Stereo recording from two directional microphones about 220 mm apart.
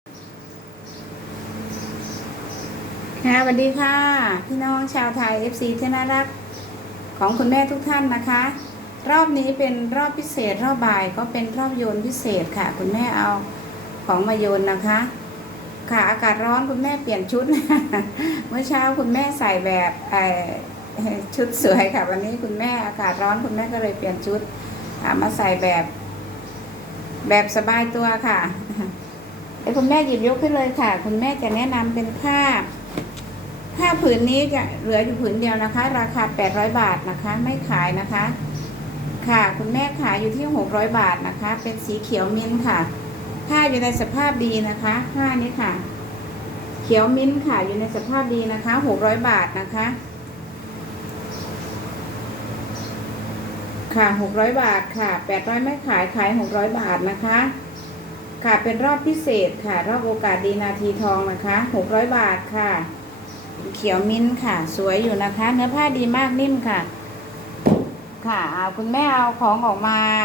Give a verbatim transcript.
ค่ะสวัสดีค่ะพี่น้องชาวไทย เอฟ ซี ที่น่ารักของคุณแม่ทุกท่านนะคะรอบนี้เป็นรอบพิเศษรอบบ่ายก็เป็นรอบโยนพิเศษค่ะคุณแม่เอาของมาโยนนะคะค่ะอากาศร้อนคุณแม่เปลี่ยนชุด เมื่อเช้าคุณแม่ใส่แบบชุดสวยค่ะวันนี้คุณแม่อากาศร้อนคุณแม่ก็เลยเปลี่ยนชุดมาใส่แบบแบบสบายตัวค่ะเดี๋ยวคุณแม่หยิบยกขึ้นเลยค่ะคุณแม่จะแนะนำเป็นผ้าผ้าผืนนี้จะเหลืออยู่ผืนเดียวนะคะราคาแปดร้อยบาทนะคะไม่ขายนะคะค่ะคุณแม่ขายอยู่ที่หกร้อยบาทนะคะเป็นสีเขียวมิ้นท์ค่ะผ้าอยู่ในสภาพดีนะคะผ้านี้ค่ะเขียวมิ้นท์ค่ะอยู่ในสภาพดีนะคะหกร้อยบาทนะคะค่ะหกร้อยบาทค่ะแปดร้อยไม่ขายขายหกร้อยบาทนะคะค่ะเป็นรอบพิเศษค่ะรอบโอกาสดีนาทีทองนะคะหกร้อยบาทค่ะเขียวมิ้นท์ค่ะสวยอยู่นะคะเนื้อผ้าดีมากนิ่มค่ะค่ะเอาคุณแม่เอาของออกมา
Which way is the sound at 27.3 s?
15° left (ahead or behind).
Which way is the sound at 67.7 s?
40° right (ahead or behind).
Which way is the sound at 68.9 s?
15° left (ahead or behind).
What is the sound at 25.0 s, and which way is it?
A woman's voice, 15° left (ahead or behind).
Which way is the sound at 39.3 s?
15° left (ahead or behind).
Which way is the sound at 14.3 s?
15° left (ahead or behind).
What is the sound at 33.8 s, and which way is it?
A woman's voice, 10° left (ahead or behind).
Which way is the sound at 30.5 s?
15° left (ahead or behind).